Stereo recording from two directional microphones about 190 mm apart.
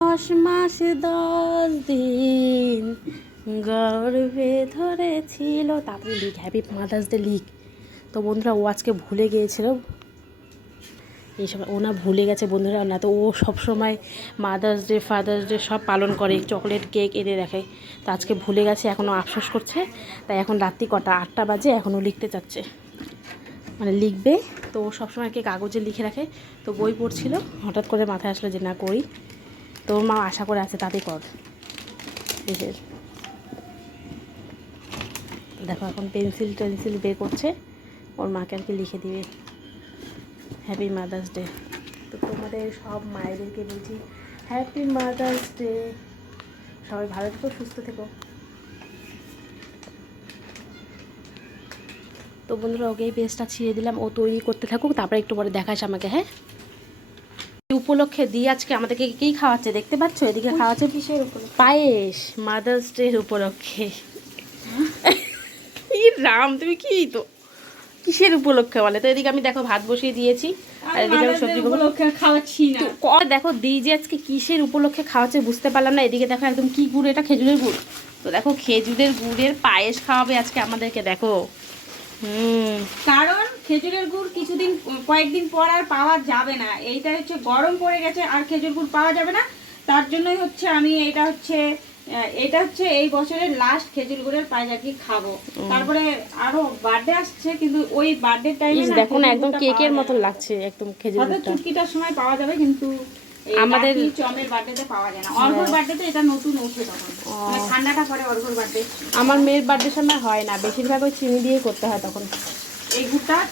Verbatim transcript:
দশ মাস দশ দিন গর্ভে ধরেছিল। তাড়াতাড়ি লিখ, হ্যাপি মাদার্স ডে লিখ। তো বন্ধুরা ও আজকে ভুলে গিয়েছিল এইসব, ও না ভুলে গেছে বন্ধুরা, না তো ও সবসময় মাদার্স ডে ফাদার্স ডে সব পালন করে, চকলেট কেক এনে রাখে। তো আজকে ভুলে গেছে, এখনও আফসোস করছে। তাই এখন রাত্রি কটা আটটা বাজে, এখনও লিখতে চাচ্ছে, মানে লিখবে। তো ও সবসময় কে কাগজে লিখে রাখে। তো বই পড়ছিল, হঠাৎ করে মাথায় আসলো যে না করি। তোর মা আশা করে আছে তাতেই কর। দেশের দেখো এখন পেন্সিল টেন্সিল বের করছে, ওর মাকে আর কি লিখে দিবে হ্যাপি মাদার্স ডে। তো তোমাদের সব মায়েদেরকে বলছি হ্যাপি মাদার্স ডে। সবাই ভালো থেকো, সুস্থ থেকো। তো বন্ধুরা ওকে এই পেজটা ছিঁড়ে দিলাম, ও তৈরি করতে থাকুক, তারপরে একটু পরে দেখাস আমাকে। হ্যাঁ, উপলক্ষে দিয়ে আজকে আমাদেরকে কী খাওয়াচ্ছে দেখতে পাচ্ছ? এদিকে খাওয়াচ্ছে কিসের উপলক্ষে? পায়েস, মাদার্স ডের উপলক্ষে। রাম তুমি কি তো কিসের উপলক্ষে বলে? তো এদিকে আমি দেখো ভাত বসিয়ে দিয়েছি, আর এদিকে আমি সবজি উপলক্ষে খাওয়াচ্ছি না। দেখো দিই যে আজকে কিসের উপলক্ষে খাওয়াচ্ছে বুঝতে পারলাম না। এদিকে দেখো একদম কি গুড়, এটা খেজুরের গুড়। তো দেখো খেজুরের গুড়ের পায়েস খাওয়াবে আজকে আমাদেরকে। দেখো হুম, কারণ খেজুরের গুড় কিছুদিন কয়েকদিন পর আর পাওয়া যাবে না। এইটা হচ্ছে গরম পড়ে গেছে আর খেজুর গুড় পাওয়া যাবে না, তার জন্যই হচ্ছে আমি এটা হচ্ছে এটা হচ্ছে এই বছরের লাস্ট খেজুর গুড়ের পায়েস আর কি খাবো। তারপরে আরো বার্থডে আসছে, কিন্তু ওই বার্থডে টাইমে দেখো না একদম কেকের মতন লাগছে একদম খেজুর গুড়টা। চুটকিটার সময় পাওয়া যাবে, কিন্তু আমাদের চমের বার্থডেতে পাওয়া যায় না। অর্ঘর বার্থডেতে এটা নতুন ওঠে, তখন মানে ঠান্ডাটা পরে অর্ঘর বার্থডে। আমার মেয়ের বার্থডের সময় হয় না, বেশিরভাগ ওই চিনি দিয়ে করতে হয় তখন এই গুড়টা।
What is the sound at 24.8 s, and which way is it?
A woman's voice, 5° right (ahead or behind).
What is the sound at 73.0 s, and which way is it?
Speech, 10° left (ahead or behind).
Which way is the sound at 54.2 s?
15° left (ahead or behind).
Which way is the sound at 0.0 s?
10° left (ahead or behind).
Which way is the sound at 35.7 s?
5° left (ahead or behind).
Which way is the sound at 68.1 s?
10° left (ahead or behind).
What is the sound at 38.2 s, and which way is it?
Speech, 10° left (ahead or behind).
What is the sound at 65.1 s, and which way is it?
Hiccup, 20° left (ahead or behind).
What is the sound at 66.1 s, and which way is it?
Speech, centre (ahead or behind).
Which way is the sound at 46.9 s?
Centre (ahead or behind).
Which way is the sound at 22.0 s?
5° left (ahead or behind).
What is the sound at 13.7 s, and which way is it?
A woman's voice, 15° left (ahead or behind).